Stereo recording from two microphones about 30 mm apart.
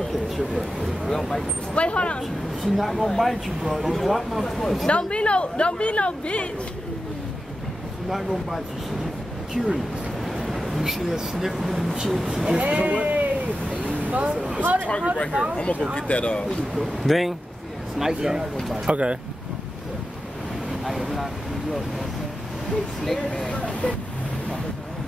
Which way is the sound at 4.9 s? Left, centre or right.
Left.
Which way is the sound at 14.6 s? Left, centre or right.
Right.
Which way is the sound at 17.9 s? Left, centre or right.
Centre.